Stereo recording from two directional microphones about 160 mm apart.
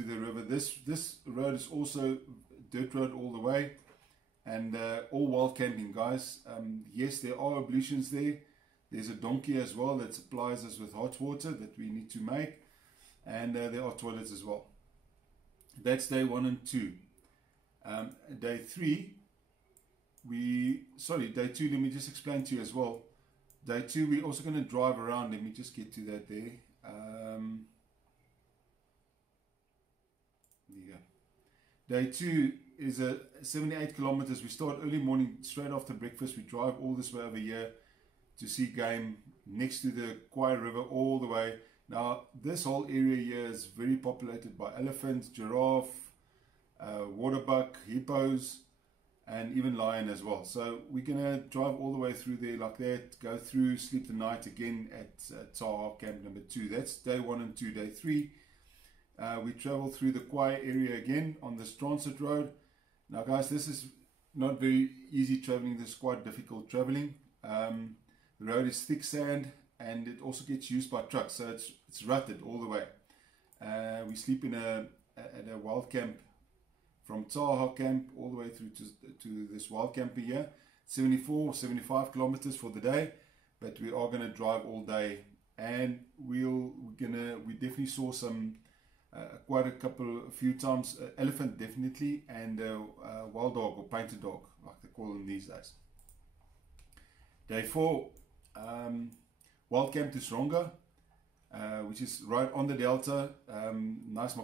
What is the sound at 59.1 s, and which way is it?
Speech, 25° right (ahead or behind).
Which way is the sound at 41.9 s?
25° right (ahead or behind).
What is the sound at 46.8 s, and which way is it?
Speech, 20° right (ahead or behind).